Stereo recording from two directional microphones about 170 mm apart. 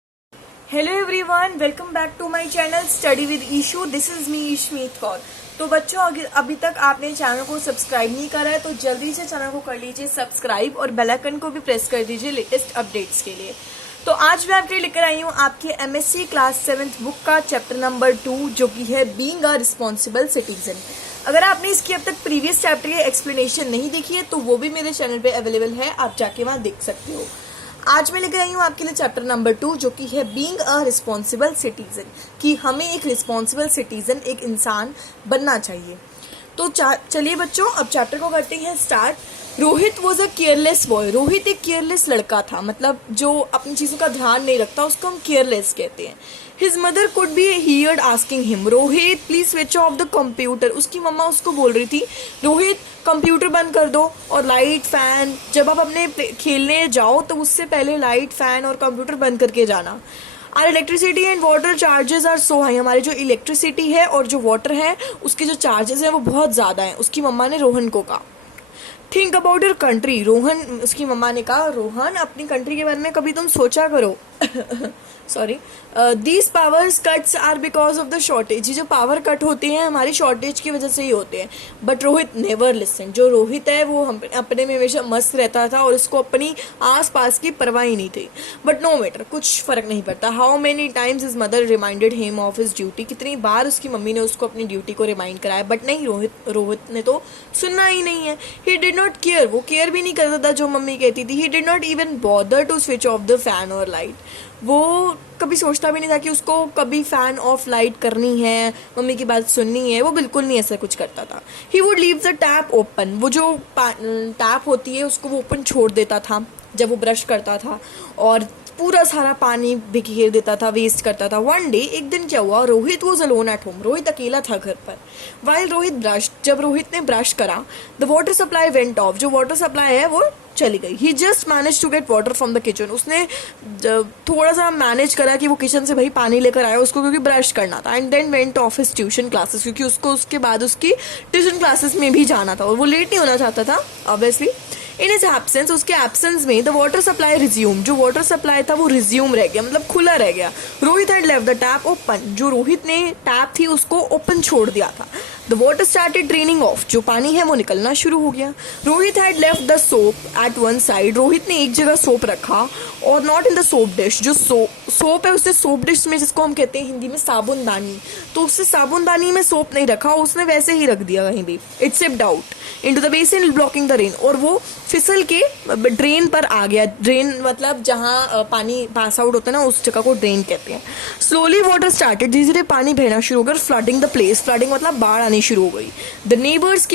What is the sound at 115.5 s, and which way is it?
A woman's voice, 50° left (ahead or behind).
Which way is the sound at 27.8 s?
20° left (ahead or behind).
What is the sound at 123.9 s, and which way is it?
A woman's voice, 25° left (ahead or behind).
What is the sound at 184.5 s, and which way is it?
A woman's voice, 45° left (ahead or behind).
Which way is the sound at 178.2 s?
45° left (ahead or behind).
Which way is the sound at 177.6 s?
30° left (ahead or behind).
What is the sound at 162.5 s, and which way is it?
A woman's voice, 55° left (ahead or behind).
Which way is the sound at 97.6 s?
55° left (ahead or behind).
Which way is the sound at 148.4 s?
50° left (ahead or behind).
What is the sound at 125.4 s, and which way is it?
A woman's voice, 50° left (ahead or behind).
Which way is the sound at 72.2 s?
55° left (ahead or behind).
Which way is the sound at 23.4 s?
20° left (ahead or behind).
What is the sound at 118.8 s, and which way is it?
A woman's voice, 50° left (ahead or behind).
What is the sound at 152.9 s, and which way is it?
A woman's voice, 60° left (ahead or behind).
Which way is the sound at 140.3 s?
60° left (ahead or behind).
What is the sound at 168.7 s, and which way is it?
Speech, 50° left (ahead or behind).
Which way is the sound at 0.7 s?
10° left (ahead or behind).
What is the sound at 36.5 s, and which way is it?
A woman's voice, 30° left (ahead or behind).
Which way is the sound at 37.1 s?
15° left (ahead or behind).